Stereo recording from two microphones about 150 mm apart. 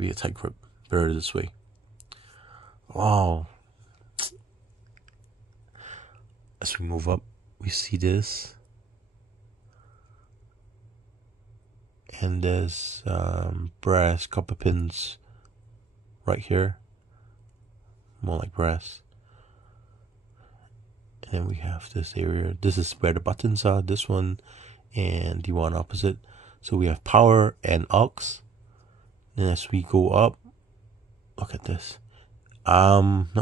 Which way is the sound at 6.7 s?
85° right.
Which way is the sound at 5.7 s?
50° right (ahead or behind).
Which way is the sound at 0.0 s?
35° right (ahead or behind).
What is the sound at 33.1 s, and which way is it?
Mantra, 30° right (ahead or behind).